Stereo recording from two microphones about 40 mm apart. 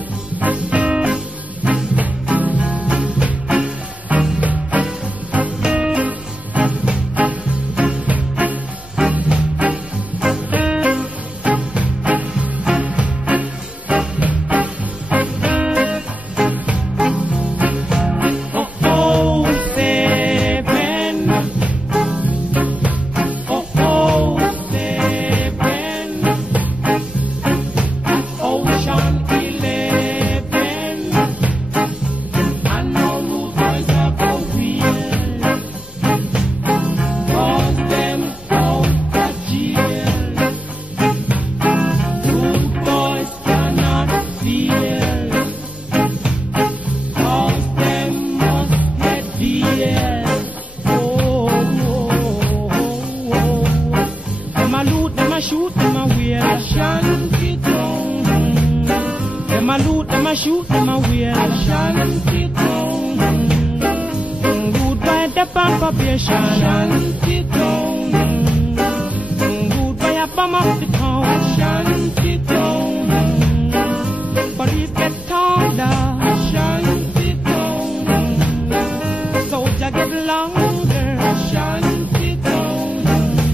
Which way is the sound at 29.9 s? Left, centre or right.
Right.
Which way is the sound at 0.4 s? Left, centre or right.
Right.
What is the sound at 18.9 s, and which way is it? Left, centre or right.
Music, right.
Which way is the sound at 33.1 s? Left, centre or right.
Right.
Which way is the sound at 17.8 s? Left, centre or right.
Centre.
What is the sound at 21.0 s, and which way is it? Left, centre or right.
Music, right.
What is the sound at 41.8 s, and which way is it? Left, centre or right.
Music, right.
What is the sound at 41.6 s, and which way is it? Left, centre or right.
Music, right.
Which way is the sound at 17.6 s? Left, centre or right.
Right.